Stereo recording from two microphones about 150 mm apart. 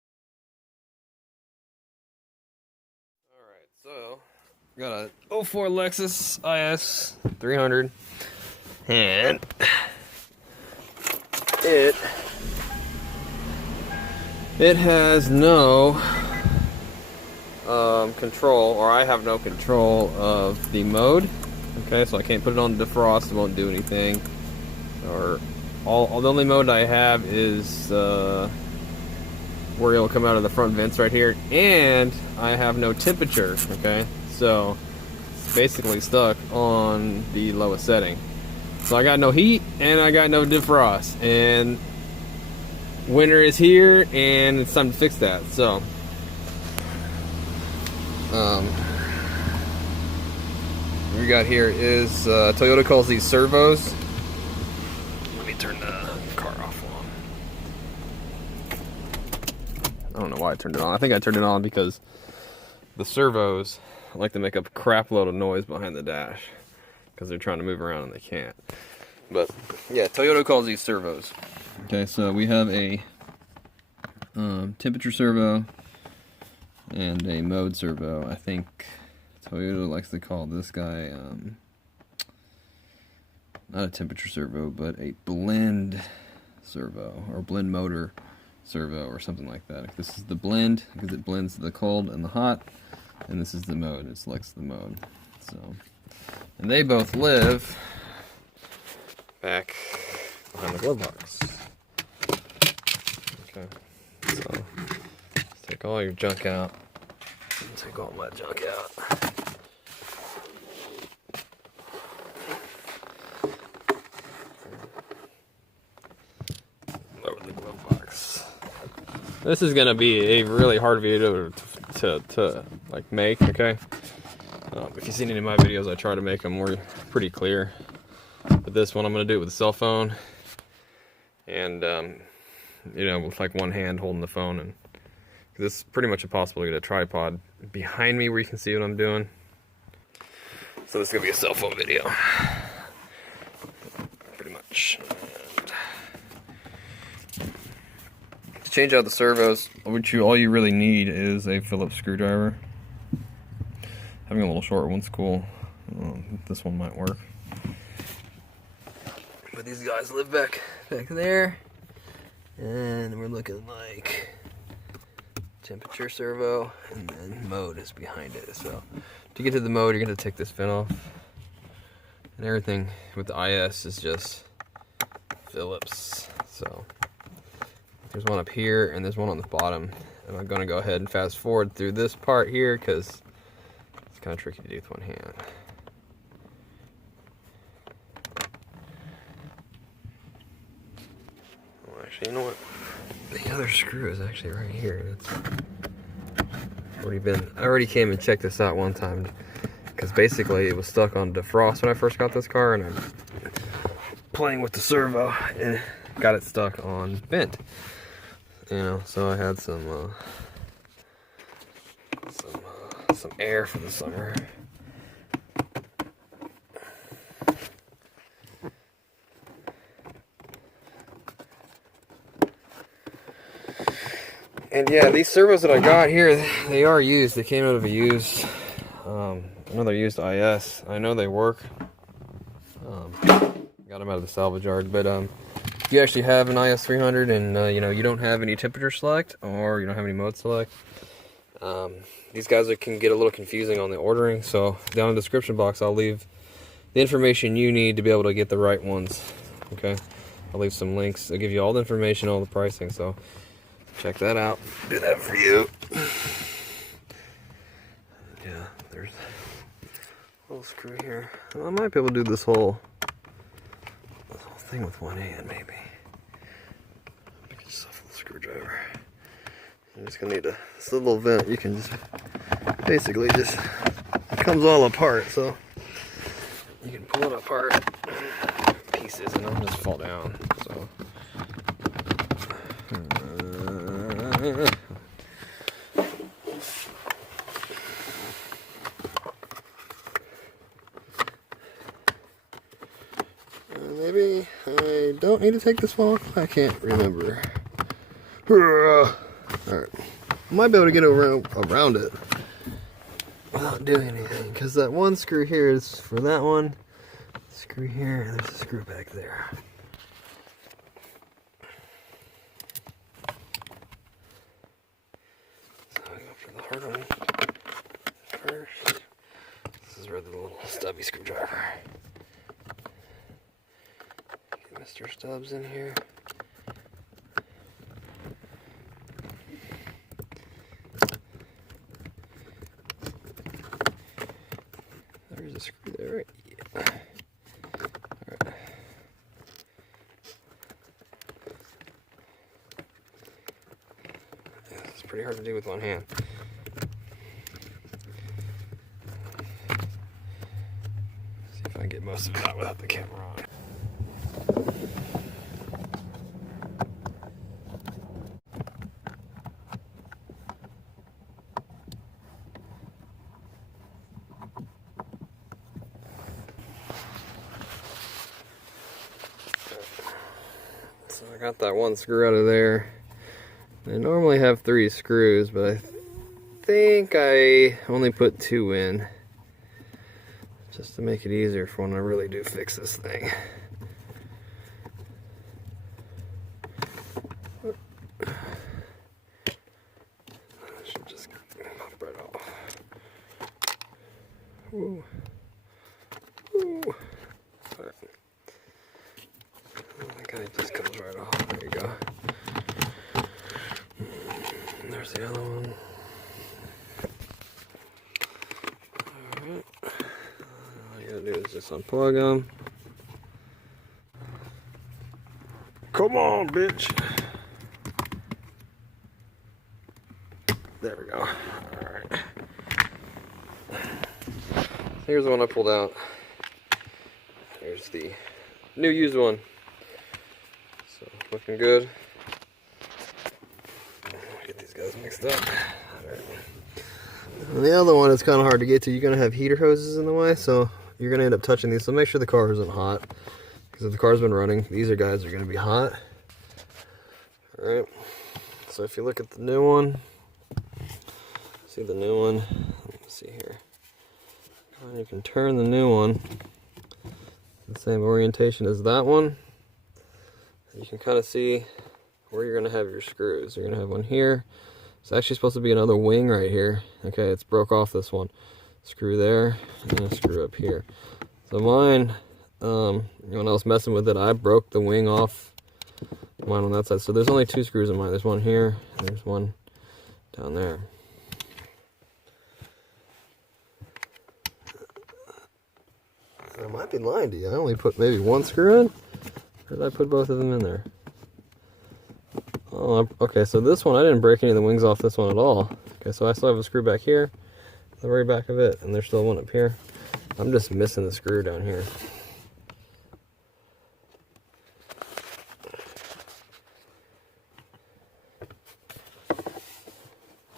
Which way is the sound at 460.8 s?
35° right (ahead or behind).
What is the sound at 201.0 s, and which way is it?
Speech, 15° left (ahead or behind).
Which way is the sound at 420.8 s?
5° right (ahead or behind).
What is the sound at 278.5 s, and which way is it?
Speech, 5° right (ahead or behind).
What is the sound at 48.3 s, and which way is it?
Speech, 25° right (ahead or behind).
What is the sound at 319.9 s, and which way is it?
Speech, centre (ahead or behind).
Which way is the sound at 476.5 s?
30° right (ahead or behind).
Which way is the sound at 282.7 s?
20° right (ahead or behind).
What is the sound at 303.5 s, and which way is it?
Speech, 30° right (ahead or behind).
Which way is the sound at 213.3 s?
5° right (ahead or behind).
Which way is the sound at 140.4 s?
5° right (ahead or behind).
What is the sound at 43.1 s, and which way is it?
Speech, 45° left (ahead or behind).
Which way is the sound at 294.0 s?
70° right (ahead or behind).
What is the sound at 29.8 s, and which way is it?
Speech, 25° left (ahead or behind).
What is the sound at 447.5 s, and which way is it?
Speech, 40° right (ahead or behind).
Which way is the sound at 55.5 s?
Centre (ahead or behind).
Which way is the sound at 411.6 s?
30° right (ahead or behind).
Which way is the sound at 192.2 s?
5° left (ahead or behind).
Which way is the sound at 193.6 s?
10° right (ahead or behind).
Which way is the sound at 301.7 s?
65° right (ahead or behind).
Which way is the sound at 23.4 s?
30° left (ahead or behind).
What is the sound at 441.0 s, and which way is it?
Speech, 25° right (ahead or behind).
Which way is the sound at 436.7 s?
20° right (ahead or behind).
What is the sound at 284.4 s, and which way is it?
Speech, 5° left (ahead or behind).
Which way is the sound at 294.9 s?
65° right (ahead or behind).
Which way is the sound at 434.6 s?
20° right (ahead or behind).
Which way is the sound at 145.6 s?
10° right (ahead or behind).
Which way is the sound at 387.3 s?
15° right (ahead or behind).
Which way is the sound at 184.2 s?
5° right (ahead or behind).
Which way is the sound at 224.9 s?
10° left (ahead or behind).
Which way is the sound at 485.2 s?
20° right (ahead or behind).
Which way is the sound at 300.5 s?
55° right (ahead or behind).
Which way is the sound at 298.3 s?
75° right (ahead or behind).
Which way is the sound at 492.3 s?
25° right (ahead or behind).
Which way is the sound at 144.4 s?
5° right (ahead or behind).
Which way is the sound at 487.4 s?
25° right (ahead or behind).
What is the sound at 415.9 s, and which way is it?
Speech, 25° right (ahead or behind).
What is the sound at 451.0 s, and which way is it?
Roaring cats, 45° right (ahead or behind).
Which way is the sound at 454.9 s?
40° right (ahead or behind).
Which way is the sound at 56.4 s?
Centre (ahead or behind).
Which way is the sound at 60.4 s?
20° left (ahead or behind).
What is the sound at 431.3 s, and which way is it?
Speech, 20° left (ahead or behind).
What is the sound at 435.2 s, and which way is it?
Speech, 35° right (ahead or behind).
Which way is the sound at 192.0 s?
Centre (ahead or behind).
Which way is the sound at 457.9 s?
35° right (ahead or behind).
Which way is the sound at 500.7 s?
25° right (ahead or behind).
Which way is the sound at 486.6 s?
15° right (ahead or behind).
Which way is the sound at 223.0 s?
Centre (ahead or behind).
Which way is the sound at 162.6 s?
15° right (ahead or behind).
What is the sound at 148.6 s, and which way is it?
Speech, 15° right (ahead or behind).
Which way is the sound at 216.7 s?
10° right (ahead or behind).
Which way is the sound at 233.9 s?
5° right (ahead or behind).